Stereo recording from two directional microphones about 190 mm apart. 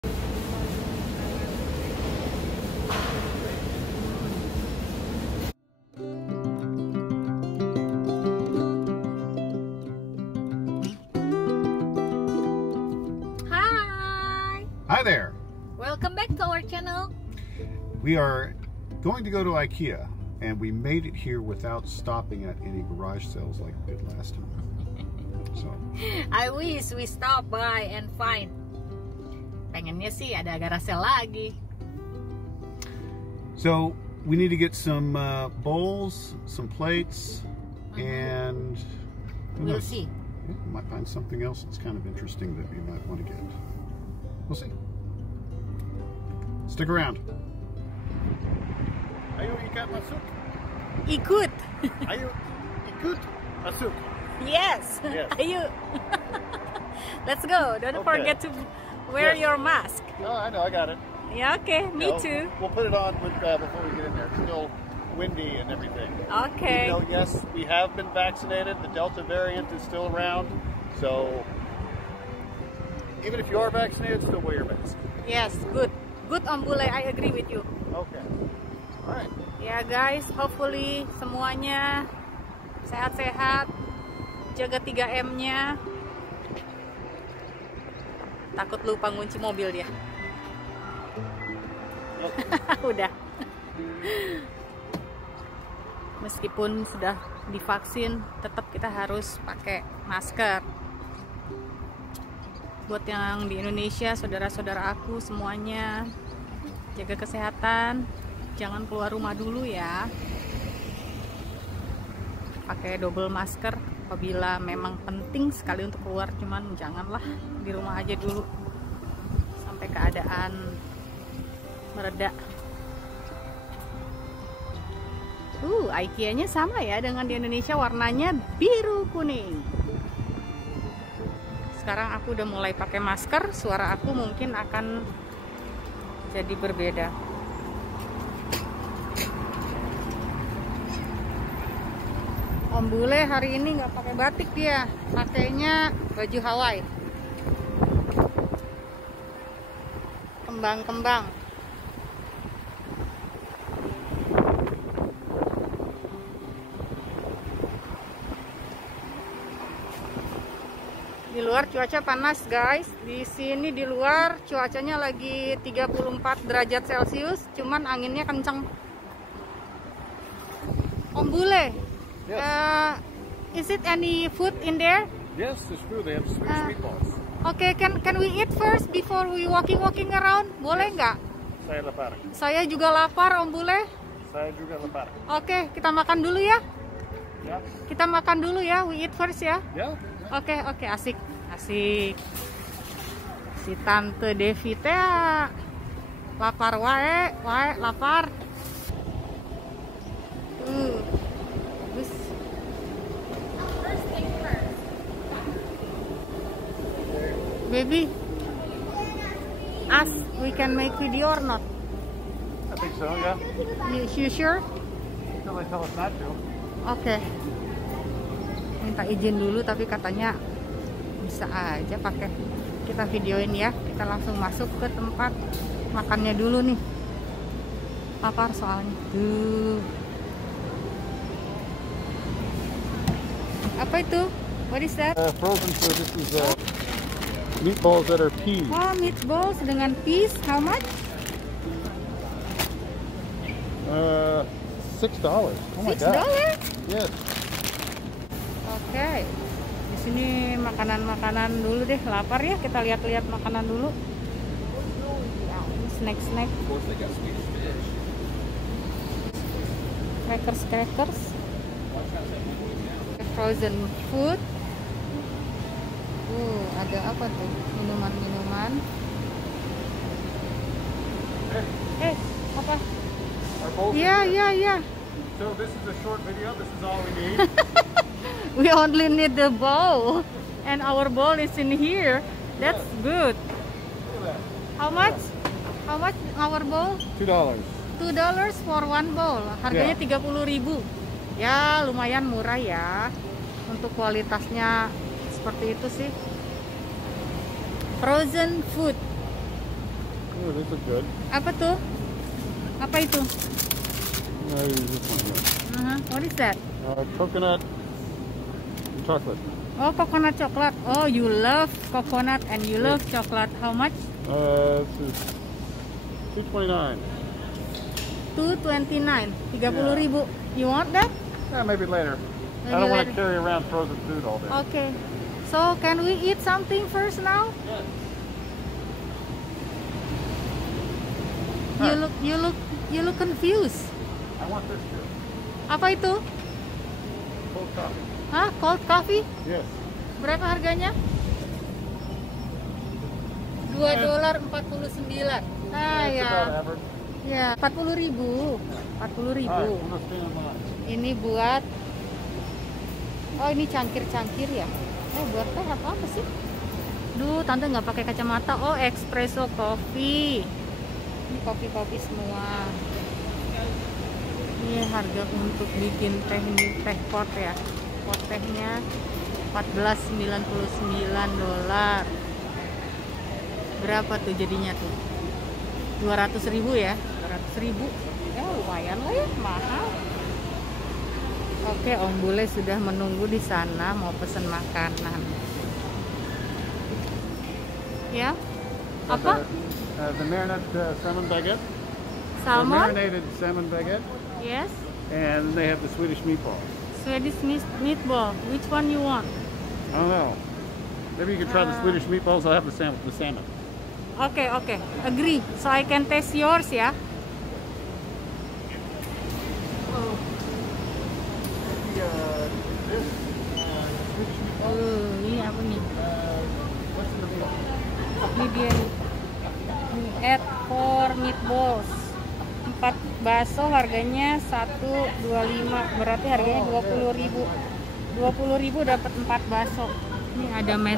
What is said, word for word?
Hi there! Welcome back to our channel. We are going to go to IKEA, and we made it here without stopping at any garage sales like we did last time. So I wish we stop by and find. Pengennya sih ada garage sale lagi. So we need to get some uh, bowls, some plates, mm-hmm. and we'll knows? see. Yeah, we might find something else that's kind of interesting that we might want to get. We'll see. Stick around. Ayo ikat masuk. Ikut. Ayo ikut masuk. Yes. Yes. Ayo. Let's go. Don't okay. forget to wear yes. your mask. Oh, I know. I got it. Yeah. Okay. Me no, too. We'll put it on when, uh, before we get in there. It's still windy and everything. Okay. You know, yes, we have been vaccinated. The Delta variant is still around, so. Even if you are vaccinated, still wear your mask. Yes, good. Good, Om Bule, I agree with you. Okay. Alright. Ya guys, hopefully semuanya sehat-sehat. Jaga tiga M nya. Takut lupa ngunci mobil dia. Udah. Meskipun sudah divaksin, tetap kita harus pakai masker. Buat yang di Indonesia, saudara-saudara aku semuanya, jaga kesehatan, jangan keluar rumah dulu ya. Pakai double masker apabila memang penting sekali untuk keluar, cuman janganlah di rumah aja dulu sampai keadaan mereda. Uh, IKEA-nya sama ya dengan di Indonesia, warnanya biru kuning. Sekarang aku udah mulai pakai masker, suara aku mungkin akan jadi berbeda. Om Bule hari ini nggak pakai batik dia, pakainya baju Hawaii. Kembang-kembang. Di luar cuaca panas guys. Di sini di luar cuacanya lagi tiga puluh empat derajat Celcius, cuman anginnya kencang. Om Bule, yes. uh, is it any food in there? Yes, it's true. They have sweet uh, meatballs. Okay, can can we eat first before we walking walking around? Boleh nggak? Yes. Saya lapar. Saya juga lapar, Om Bule. Saya juga lapar. Oke, okay, kita makan dulu ya. Ya. Kita makan dulu ya. We eat first ya. Ya. Oke, okay, oke, okay, asik, asik. Si Tante Devi teh lapar wae, wae lapar. Uh, terus. First thing first. Baby, ask we can make video or not? I think so, yeah. You, you sure? Until they tell us not to. Oke. Okay. Minta izin dulu, tapi katanya bisa aja pakai. Kita videoin ya. Kita langsung masuk ke tempat makannya dulu nih. Lapar soalnya. Tuh. Apa itu? What is that? Uh, frozen food. This is uh, meatballs that are peas. Oh, meatballs dengan peas. How much? Uh, six dollars. Oh my god. Six dollars? Yes. Oke. Okay. Di sini makanan-makanan dulu deh. Lapar ya. Kita lihat-lihat makanan dulu. Ini snack-snack. Crackers-crackers. Frozen food. Uh, ada apa tuh? Minuman-minuman. Eh, apa? Yeah, yeah, yeah. So this is a short video. This is all we need. We only need the bowl, and our bowl is in here. That's yeah. good. Look at that. How much? Yeah. How much our bowl? Two dollars. Two dollars for one bowl. Harganya tiga puluh ribu. Ya, lumayan murah ya. Untuk kualitasnya seperti itu sih. Frozen food. Oh, this is good. Apa tuh? Apa itu? No, this one. Uh-huh. What is that? Uh, coconut chocolate. Oh, coconut chocolate. Oh, you love coconut and you love yeah. chocolate. How much? Uh, this is two twenty-nine. Two twenty-nine. Tiga puluh ribu. You want that? Yeah, maybe later. Maybe I don't later. want to carry around frozen food all day. Okay. So, can we eat something first now? Yes. You look, you look, you look confused. I want this too. Apa itu? Cold coffee. Hah? Cold coffee? Yes. Berapa harganya? Dua dolar empat puluh sembilan. Ah ya. Ya, empat puluh ribu. Empat puluh ribu. Ini buat. Oh, ini cangkir-cangkir ya? Eh, buat teh apa apa sih? Duh, tante nggak pakai kacamata. Oh, espresso coffee. Ini kopi-kopi semua. Ini harga untuk bikin teh ini teh pot ya. Pot tehnya empat belas sembilan puluh sembilan dolar. Berapa tuh jadinya tuh? dua ratus ribu ya? dua ratus ribu. Ya lumayan lah ya, mahal. Oke, Om Bule sudah menunggu di sana mau pesen makanan. Ya? Apa? Uh, the marinated uh, salmon baguette. Salmon? The marinated salmon baguette. Yes. And they have the Swedish meatball. Swedish meatball. Which one you want? I don't know. Maybe you can try uh, the Swedish meatballs. I'll have the salmon. The salmon. Okay, okay. Agree. So I can taste yours, yeah? Oh. Maybe, uh, this, uh, Swedish meatball. Oh, ini apa nih? Uh, what's in the middle? Ini dia nih. Add four meatballs. Empat bakso harganya satu dua lima, berarti harganya dua puluh ribu. dua puluh ribu dapat empat bakso. Ini ada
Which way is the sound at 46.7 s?
10° left (ahead or behind).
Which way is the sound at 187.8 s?
Centre (ahead or behind).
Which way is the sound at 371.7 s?
5° left (ahead or behind).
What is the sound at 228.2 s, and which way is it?
Speech, 20° left (ahead or behind).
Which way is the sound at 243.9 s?
35° left (ahead or behind).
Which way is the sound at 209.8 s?
10° right (ahead or behind).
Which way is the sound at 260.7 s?
20° left (ahead or behind).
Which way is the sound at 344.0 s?
Centre (ahead or behind).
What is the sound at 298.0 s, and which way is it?
Speech, centre (ahead or behind).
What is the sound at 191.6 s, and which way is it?
Speech, centre (ahead or behind).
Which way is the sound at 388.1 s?
5° right (ahead or behind).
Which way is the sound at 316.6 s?
30° right (ahead or behind).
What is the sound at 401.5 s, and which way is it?
Speech, 55° left (ahead or behind).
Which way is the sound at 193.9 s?
5° right (ahead or behind).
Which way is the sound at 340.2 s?
5° left (ahead or behind).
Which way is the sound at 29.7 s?
10° right (ahead or behind).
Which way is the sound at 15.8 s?
Centre (ahead or behind).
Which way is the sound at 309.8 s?
10° left (ahead or behind).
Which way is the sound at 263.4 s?
Centre (ahead or behind).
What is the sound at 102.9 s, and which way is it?
Speech, centre (ahead or behind).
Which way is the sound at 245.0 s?
25° left (ahead or behind).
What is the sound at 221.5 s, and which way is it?
Speech, centre (ahead or behind).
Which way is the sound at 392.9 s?
55° left (ahead or behind).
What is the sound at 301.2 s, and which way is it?
Speech, 5° left (ahead or behind).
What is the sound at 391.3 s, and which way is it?
Speech, 45° left (ahead or behind).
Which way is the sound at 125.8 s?
5° left (ahead or behind).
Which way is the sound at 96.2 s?
5° left (ahead or behind).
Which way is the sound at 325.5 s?
10° left (ahead or behind).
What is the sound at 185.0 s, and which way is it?
Speech, centre (ahead or behind).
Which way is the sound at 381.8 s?
10° left (ahead or behind).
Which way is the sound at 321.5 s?
15° right (ahead or behind).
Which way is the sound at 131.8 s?
Centre (ahead or behind).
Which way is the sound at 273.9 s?
5° left (ahead or behind).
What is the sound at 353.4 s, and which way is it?
Speech, centre (ahead or behind).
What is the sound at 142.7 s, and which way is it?
A woman's voice, 10° left (ahead or behind).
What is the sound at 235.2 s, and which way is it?
Speech, 15° left (ahead or behind).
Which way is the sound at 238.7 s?
10° left (ahead or behind).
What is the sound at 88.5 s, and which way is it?
Speech, centre (ahead or behind).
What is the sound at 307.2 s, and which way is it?
Speech, 30° right (ahead or behind).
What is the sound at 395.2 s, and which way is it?
Speech, 55° left (ahead or behind).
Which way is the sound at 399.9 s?
45° left (ahead or behind).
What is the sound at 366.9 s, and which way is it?
Speech, 10° left (ahead or behind).